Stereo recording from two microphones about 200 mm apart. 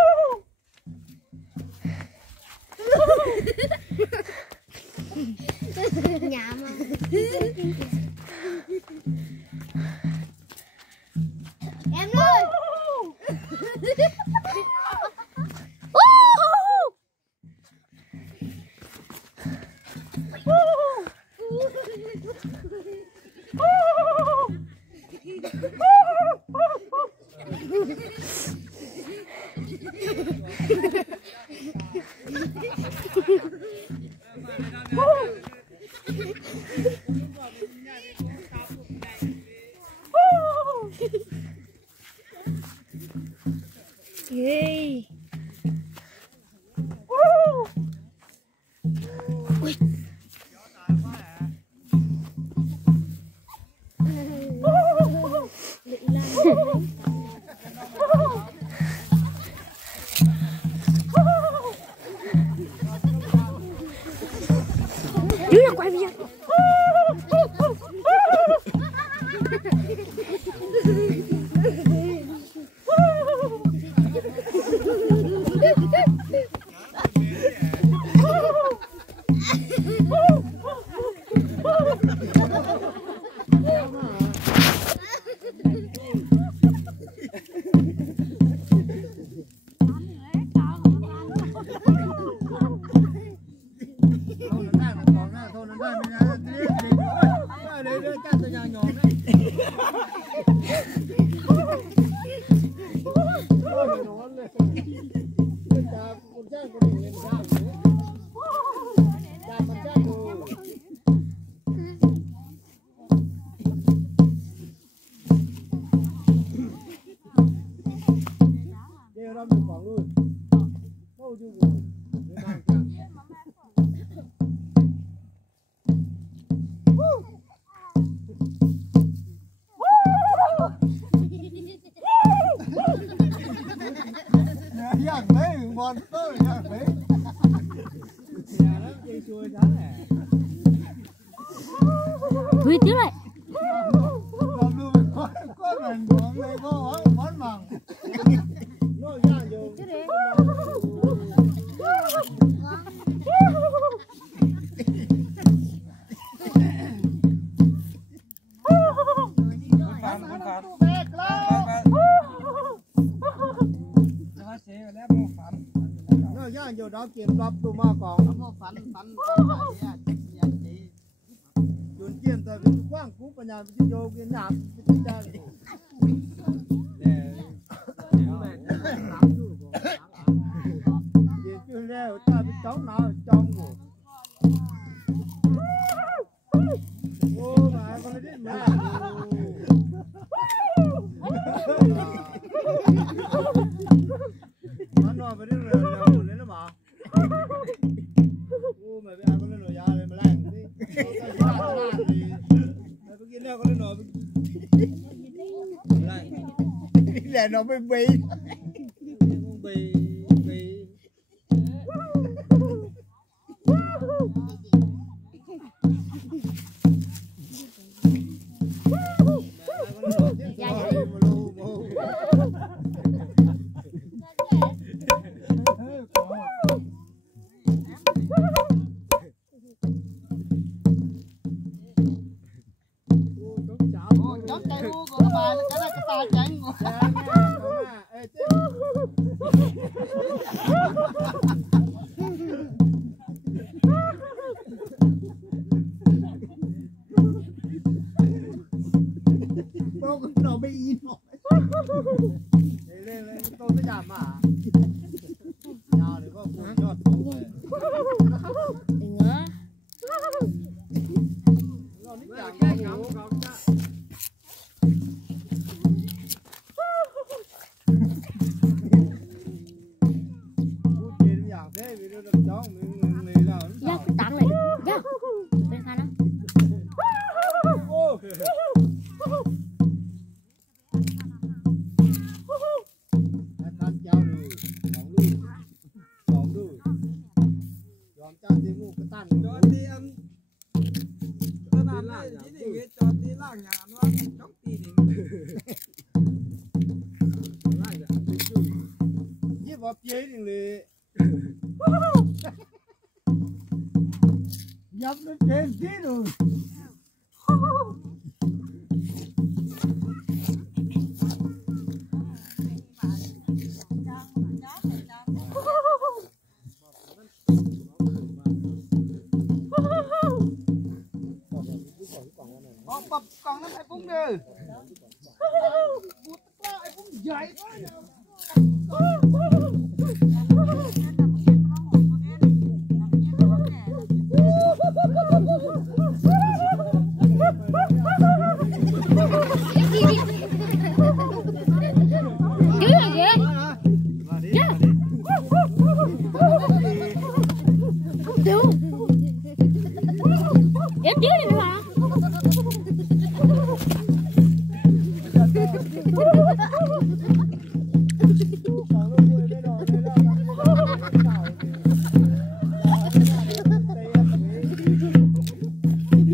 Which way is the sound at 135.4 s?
Centre (ahead or behind).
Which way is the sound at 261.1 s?
20° right (ahead or behind).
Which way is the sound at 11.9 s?
40° left (ahead or behind).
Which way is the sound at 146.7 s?
Centre (ahead or behind).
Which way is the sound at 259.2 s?
55° left (ahead or behind).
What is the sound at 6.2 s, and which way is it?
Speech, 40° left (ahead or behind).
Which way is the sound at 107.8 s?
20° right (ahead or behind).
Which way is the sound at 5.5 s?
35° left (ahead or behind).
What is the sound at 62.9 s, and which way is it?
Music, centre (ahead or behind).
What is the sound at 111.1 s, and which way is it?
Music, 20° right (ahead or behind).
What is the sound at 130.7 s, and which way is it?
Music, 20° right (ahead or behind).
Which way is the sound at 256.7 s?
20° right (ahead or behind).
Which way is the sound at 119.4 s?
20° right (ahead or behind).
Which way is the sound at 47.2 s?
5° left (ahead or behind).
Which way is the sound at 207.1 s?
50° left (ahead or behind).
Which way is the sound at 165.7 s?
20° right (ahead or behind).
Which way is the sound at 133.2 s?
60° left (ahead or behind).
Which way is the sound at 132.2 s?
15° right (ahead or behind).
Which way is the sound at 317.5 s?
20° right (ahead or behind).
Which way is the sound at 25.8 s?
5° left (ahead or behind).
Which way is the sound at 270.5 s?
20° right (ahead or behind).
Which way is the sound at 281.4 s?
20° right (ahead or behind).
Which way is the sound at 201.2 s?
40° right (ahead or behind).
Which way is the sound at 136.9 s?
20° right (ahead or behind).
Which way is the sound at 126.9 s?
20° right (ahead or behind).